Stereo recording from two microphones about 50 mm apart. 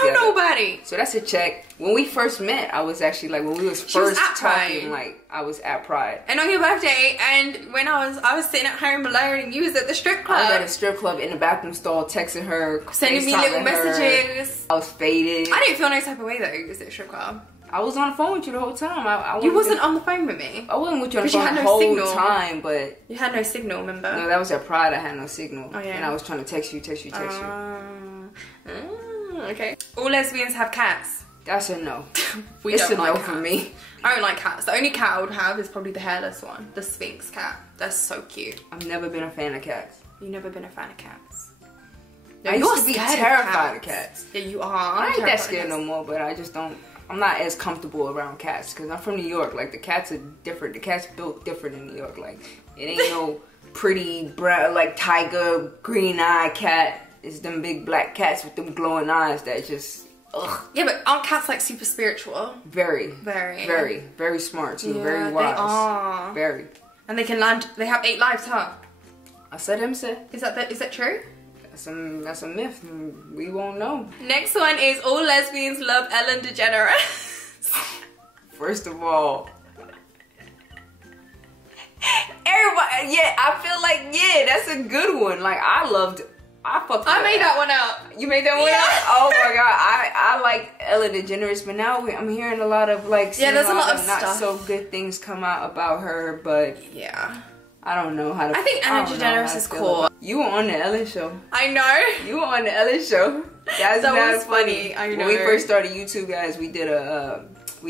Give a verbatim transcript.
nobody. So that's a check. When we first met, I was actually like when we was first was talking, Pride. like I was at Pride. And on your birthday, and when I was I was sitting at home alone, and you was at the strip club. I was at a strip club in the bathroom stall, texting her, sending me little messages. Her. I was faded. I didn't feel no type of way though. It was at the strip club. I was on the phone with you the whole time. I, I you wasn't on the phone with me. I wasn't with you on the phone you had no the whole signal. time, but you had no signal. Remember? No, that was at Pride. I had no signal, oh, yeah. and I was trying to text you, text you, text uh, you. Uh, okay. All lesbians have cats. That's a no. we it's don't a like no cats. for me. I don't like cats. The only cat I would have is probably the hairless one, the Sphinx cat. That's so cute. I've never been a fan of cats. You've never been a fan of cats. No, I used to be terrified of cats. of cats. Yeah, you are. I ain't that scared no more, but I just don't. I'm not as comfortable around cats because I'm from New York. Like the cats are different. The cats built different in New York. Like it ain't no pretty brown like tiger green eye cat. It's them big black cats with them glowing eyes that just ugh. Yeah, but aren't cats like super spiritual? Very, very, very, very smart too. Yeah, very wise. They are. Very. And they can land. They have eight lives, huh? I said him said. Is that the, is that true? That's a, that's a myth. We won't know. Next one is all lesbians love Ellen DeGeneres. First of all, everybody, yeah, I feel like, yeah, that's a good one. Like, I loved, I fucked I made that one out. You made that one yeah. out? Oh my God. I, I like Ellen DeGeneres, but now we, I'm hearing a lot of, like, yeah, there's a lot of not stuff. so good things come out about her, but yeah. I don't know how to. I think Ellen DeGeneres is cool. You were on the Ellen show. I know. You were on the Ellen show. That's that was funny. funny. I know. When we first started YouTube, guys, we did a uh,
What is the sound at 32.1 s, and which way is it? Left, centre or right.
Speech, centre.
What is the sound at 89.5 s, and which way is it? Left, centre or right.
Speech, centre.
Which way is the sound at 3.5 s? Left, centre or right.
Centre.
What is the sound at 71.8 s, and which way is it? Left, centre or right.
A woman's voice, centre.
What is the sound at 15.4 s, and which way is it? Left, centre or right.
A woman's voice, centre.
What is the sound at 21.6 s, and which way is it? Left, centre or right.
Speech, centre.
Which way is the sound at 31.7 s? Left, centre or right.
Left.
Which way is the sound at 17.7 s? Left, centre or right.
Centre.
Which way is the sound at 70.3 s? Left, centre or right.
Centre.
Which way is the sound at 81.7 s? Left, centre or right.
Centre.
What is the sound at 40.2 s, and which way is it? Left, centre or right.
Speech, centre.